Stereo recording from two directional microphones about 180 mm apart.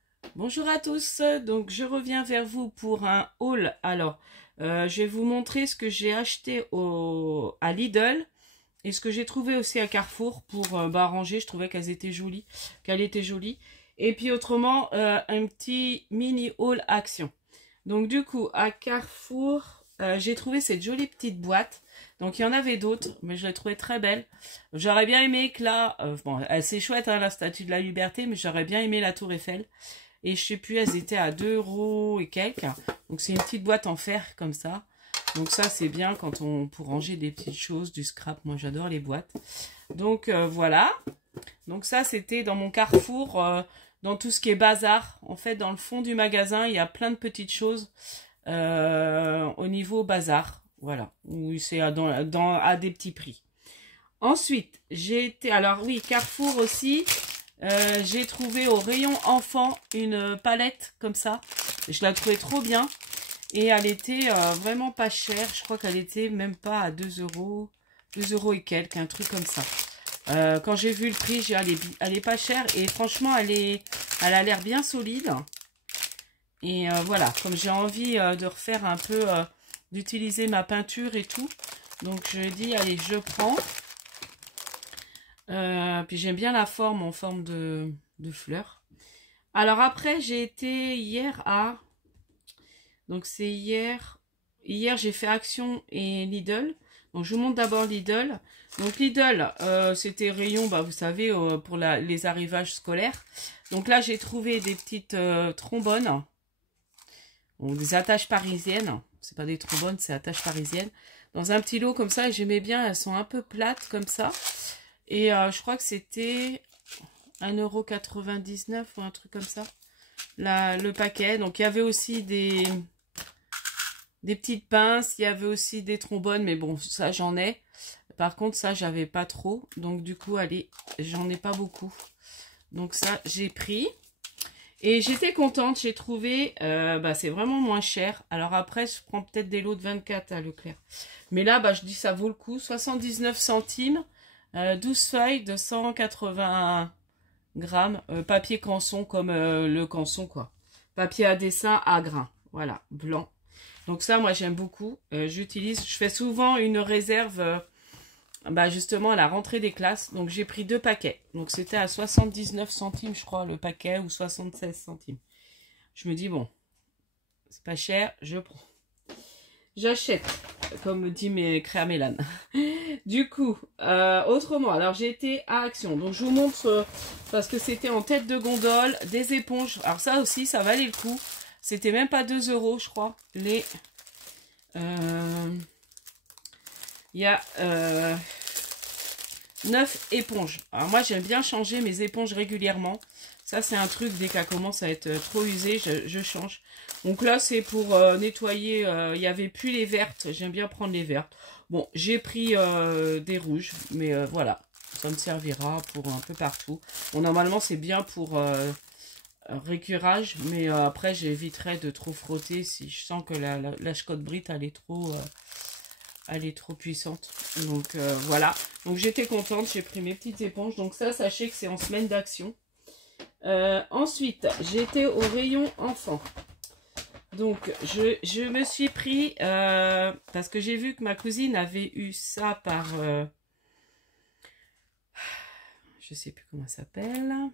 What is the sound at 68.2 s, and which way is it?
Speech, 45° right (ahead or behind).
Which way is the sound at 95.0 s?
45° right (ahead or behind).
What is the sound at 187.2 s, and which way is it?
Speech, 50° right (ahead or behind).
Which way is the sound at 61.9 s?
45° right (ahead or behind).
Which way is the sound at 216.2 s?
45° right (ahead or behind).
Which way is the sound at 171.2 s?
40° right (ahead or behind).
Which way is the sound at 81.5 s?
15° right (ahead or behind).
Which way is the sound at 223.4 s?
25° right (ahead or behind).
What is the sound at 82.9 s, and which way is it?
Speech, 45° right (ahead or behind).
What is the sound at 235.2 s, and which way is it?
Gasp, 45° right (ahead or behind).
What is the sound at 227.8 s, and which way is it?
Speech, 40° right (ahead or behind).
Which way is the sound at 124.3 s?
45° right (ahead or behind).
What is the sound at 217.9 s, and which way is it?
Speech, 50° right (ahead or behind).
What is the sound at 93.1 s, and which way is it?
Speech, 45° right (ahead or behind).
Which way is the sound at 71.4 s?
45° right (ahead or behind).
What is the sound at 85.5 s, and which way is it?
Speech, 45° right (ahead or behind).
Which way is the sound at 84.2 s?
15° left (ahead or behind).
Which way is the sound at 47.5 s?
45° right (ahead or behind).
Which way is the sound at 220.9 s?
45° right (ahead or behind).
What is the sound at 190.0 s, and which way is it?
Speech, 45° right (ahead or behind).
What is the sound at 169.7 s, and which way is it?
Speech, 30° right (ahead or behind).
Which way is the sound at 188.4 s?
25° right (ahead or behind).